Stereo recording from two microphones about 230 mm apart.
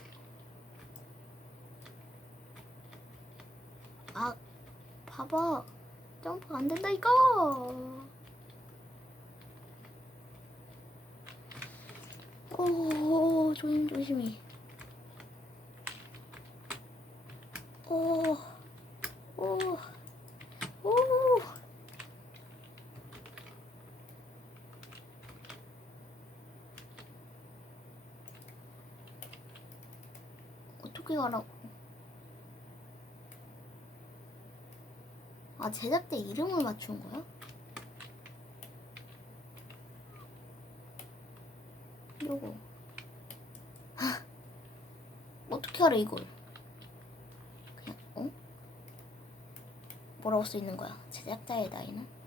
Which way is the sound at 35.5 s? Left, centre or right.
Centre.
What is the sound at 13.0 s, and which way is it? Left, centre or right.
Speech, left.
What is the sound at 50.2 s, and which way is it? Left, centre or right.
A woman's voice, left.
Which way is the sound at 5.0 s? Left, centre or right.
Centre.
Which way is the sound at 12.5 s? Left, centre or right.
Centre.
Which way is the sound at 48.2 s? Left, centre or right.
Left.